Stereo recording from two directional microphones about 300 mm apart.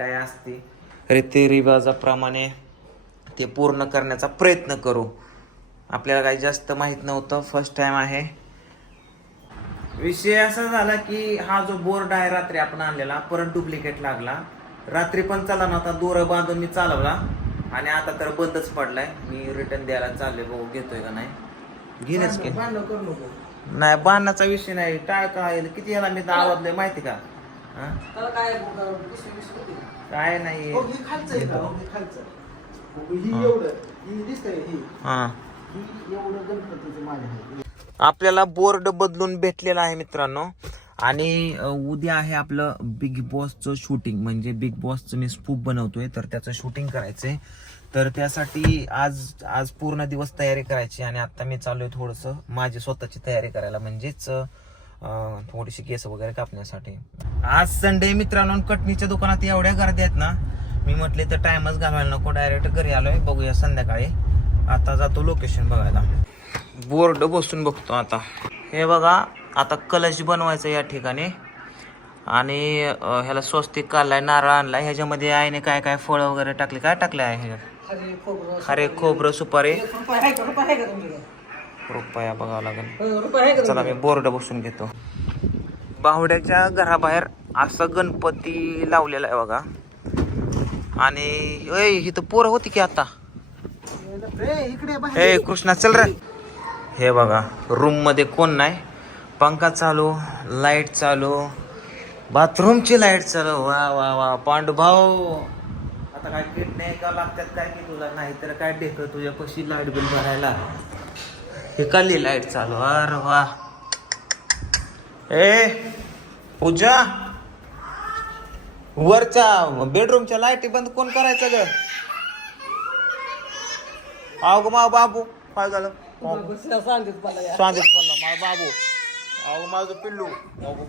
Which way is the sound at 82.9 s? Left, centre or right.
Right.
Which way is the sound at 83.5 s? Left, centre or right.
Centre.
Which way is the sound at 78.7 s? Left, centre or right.
Centre.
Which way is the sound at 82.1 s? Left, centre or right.
Centre.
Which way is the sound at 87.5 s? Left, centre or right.
Centre.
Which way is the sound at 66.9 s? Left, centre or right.
Centre.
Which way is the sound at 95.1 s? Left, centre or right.
Centre.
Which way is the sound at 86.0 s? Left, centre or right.
Centre.